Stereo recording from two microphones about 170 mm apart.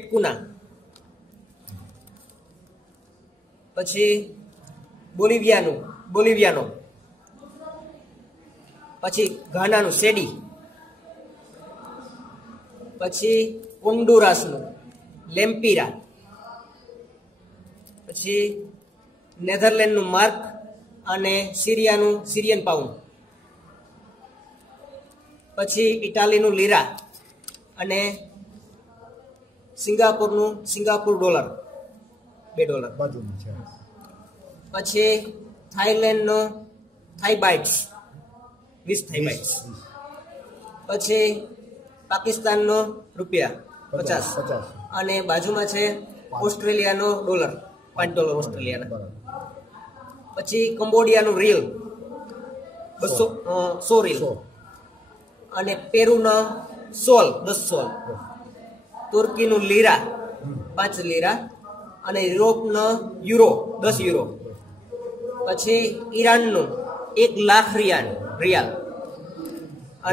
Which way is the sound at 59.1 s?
10° left (ahead or behind).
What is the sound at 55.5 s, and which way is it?
Speech, 15° left (ahead or behind).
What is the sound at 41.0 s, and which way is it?
A man's voice, 20° left (ahead or behind).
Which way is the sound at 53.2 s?
10° left (ahead or behind).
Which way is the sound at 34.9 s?
20° left (ahead or behind).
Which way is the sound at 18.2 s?
10° left (ahead or behind).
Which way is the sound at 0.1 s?
5° left (ahead or behind).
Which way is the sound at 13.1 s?
15° left (ahead or behind).